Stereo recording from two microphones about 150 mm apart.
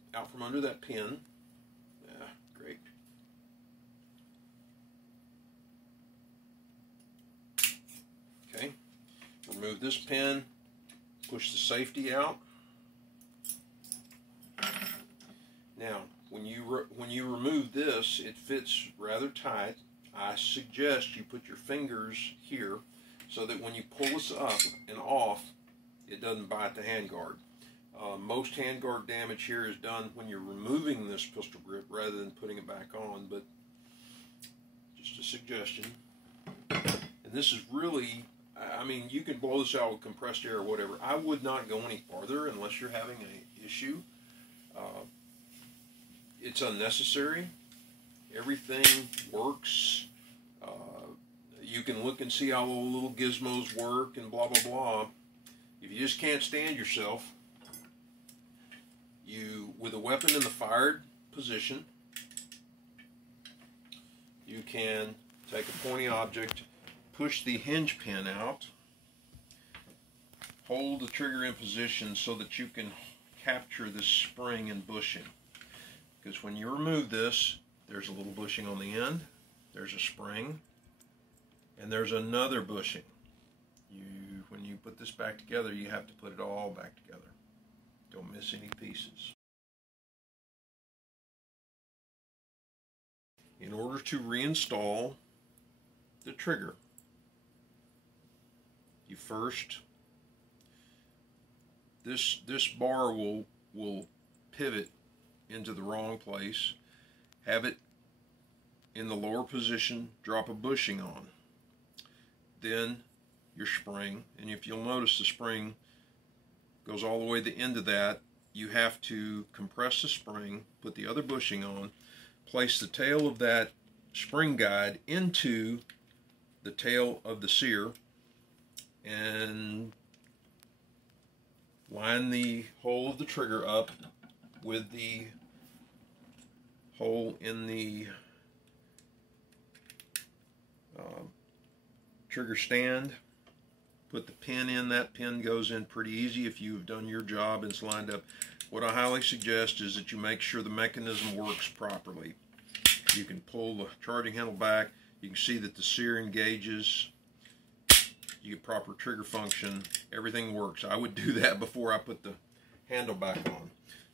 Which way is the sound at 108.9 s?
5° left (ahead or behind).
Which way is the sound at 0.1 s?
25° right (ahead or behind).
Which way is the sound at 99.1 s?
5° left (ahead or behind).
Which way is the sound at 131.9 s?
10° left (ahead or behind).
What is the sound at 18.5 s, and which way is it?
Speech, 25° right (ahead or behind).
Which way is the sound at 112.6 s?
5° left (ahead or behind).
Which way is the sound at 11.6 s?
20° right (ahead or behind).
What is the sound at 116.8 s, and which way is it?
A man's voice, 5° left (ahead or behind).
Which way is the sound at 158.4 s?
5° left (ahead or behind).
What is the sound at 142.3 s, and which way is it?
Speech, 10° left (ahead or behind).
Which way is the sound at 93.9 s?
10° left (ahead or behind).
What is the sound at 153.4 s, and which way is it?
Speech, 5° left (ahead or behind).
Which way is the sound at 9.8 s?
25° right (ahead or behind).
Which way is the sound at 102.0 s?
5° left (ahead or behind).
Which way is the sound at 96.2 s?
10° left (ahead or behind).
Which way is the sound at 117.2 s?
5° left (ahead or behind).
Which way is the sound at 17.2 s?
15° right (ahead or behind).